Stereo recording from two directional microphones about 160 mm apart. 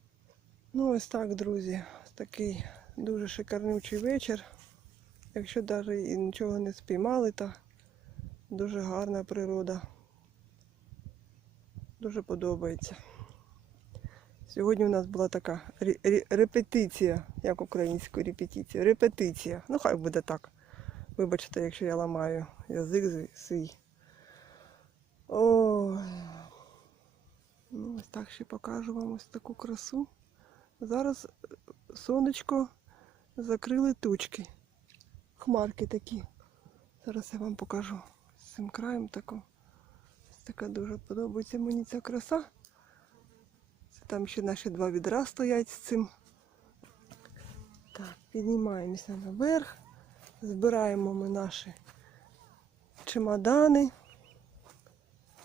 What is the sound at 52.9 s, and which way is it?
Speech, 10° left (ahead or behind).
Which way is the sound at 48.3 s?
35° left (ahead or behind).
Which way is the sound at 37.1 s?
15° right (ahead or behind).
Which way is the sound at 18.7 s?
10° right (ahead or behind).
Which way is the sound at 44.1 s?
5° left (ahead or behind).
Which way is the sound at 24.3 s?
25° left (ahead or behind).